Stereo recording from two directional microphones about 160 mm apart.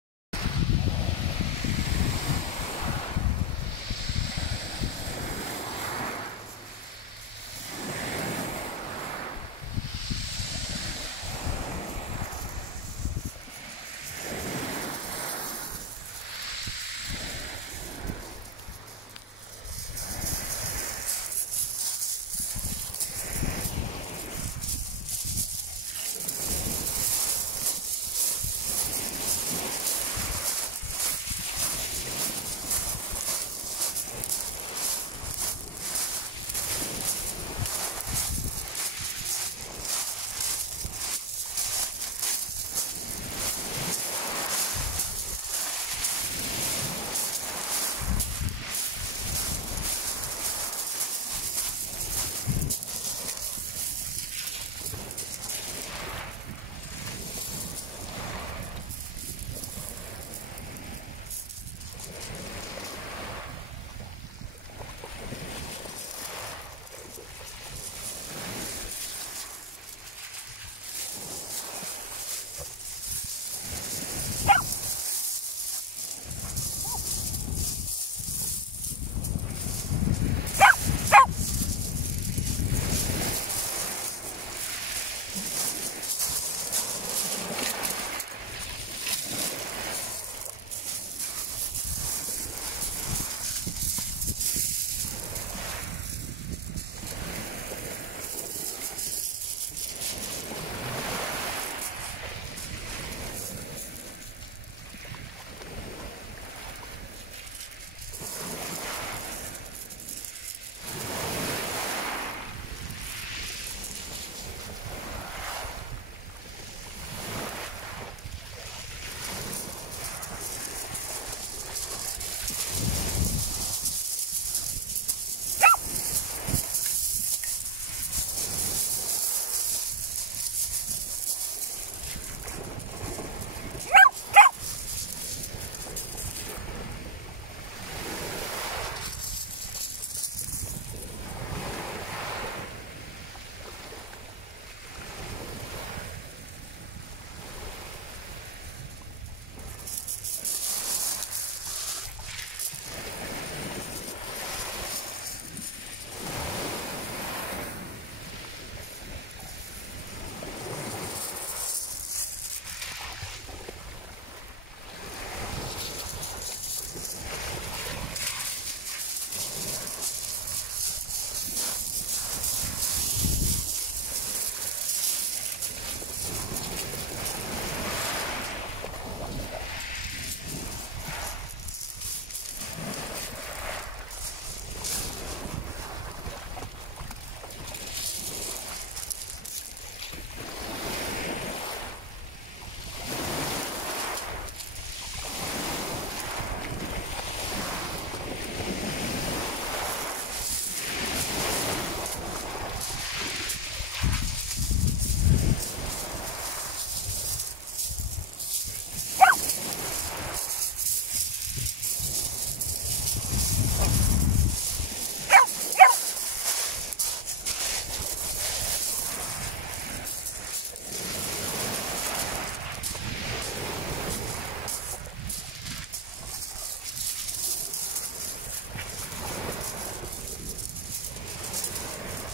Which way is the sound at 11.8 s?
40° left (ahead or behind).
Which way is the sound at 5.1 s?
45° left (ahead or behind).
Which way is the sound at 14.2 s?
45° left (ahead or behind).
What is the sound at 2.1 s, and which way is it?
Waves, 45° left (ahead or behind).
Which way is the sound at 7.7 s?
45° left (ahead or behind).